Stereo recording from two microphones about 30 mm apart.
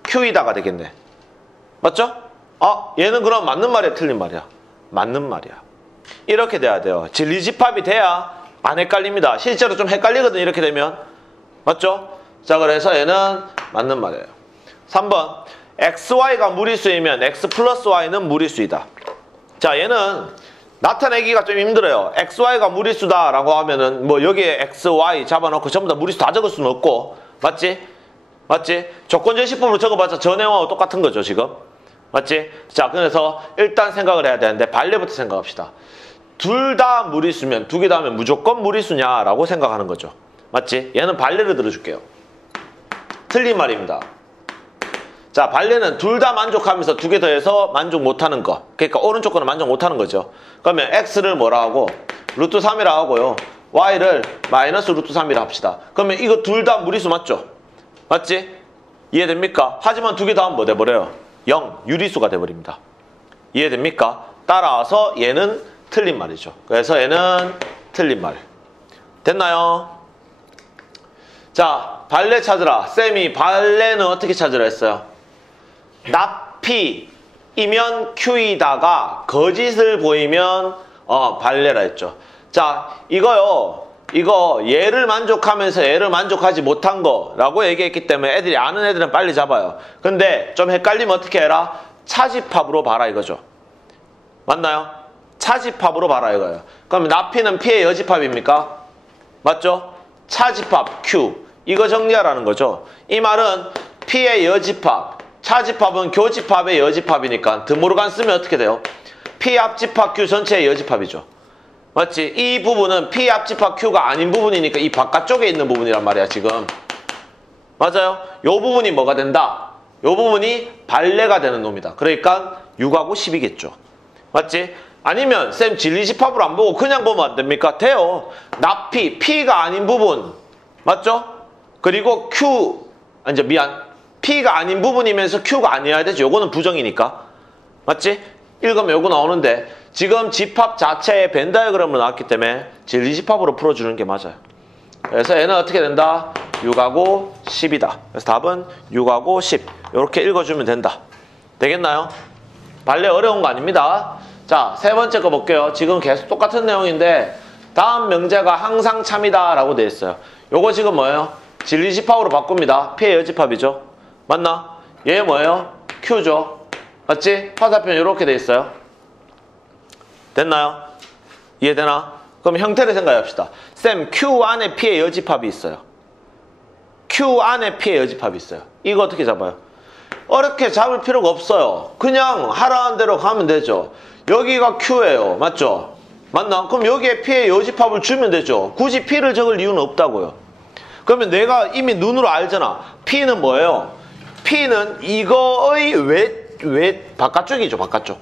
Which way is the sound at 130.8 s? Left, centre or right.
Centre.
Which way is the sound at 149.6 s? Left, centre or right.
Centre.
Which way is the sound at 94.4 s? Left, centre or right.
Centre.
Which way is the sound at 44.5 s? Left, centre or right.
Centre.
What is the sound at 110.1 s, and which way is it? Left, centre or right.
A man's voice, centre.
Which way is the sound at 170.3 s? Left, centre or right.
Centre.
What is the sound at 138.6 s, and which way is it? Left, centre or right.
A man's voice, centre.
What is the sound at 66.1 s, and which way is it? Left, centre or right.
A man's voice, centre.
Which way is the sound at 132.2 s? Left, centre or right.
Centre.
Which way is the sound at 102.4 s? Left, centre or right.
Centre.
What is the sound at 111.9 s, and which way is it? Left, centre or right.
A man's voice, centre.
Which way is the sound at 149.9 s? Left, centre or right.
Centre.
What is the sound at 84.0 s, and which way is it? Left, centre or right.
A man's voice, centre.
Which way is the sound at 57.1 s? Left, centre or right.
Centre.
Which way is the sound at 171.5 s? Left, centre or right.
Centre.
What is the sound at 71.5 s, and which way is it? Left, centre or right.
A man's voice, centre.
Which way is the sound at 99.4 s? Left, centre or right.
Centre.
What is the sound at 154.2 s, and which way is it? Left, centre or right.
A man's voice, centre.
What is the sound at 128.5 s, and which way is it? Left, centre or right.
A man's voice, centre.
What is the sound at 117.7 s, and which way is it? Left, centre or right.
A man's voice, centre.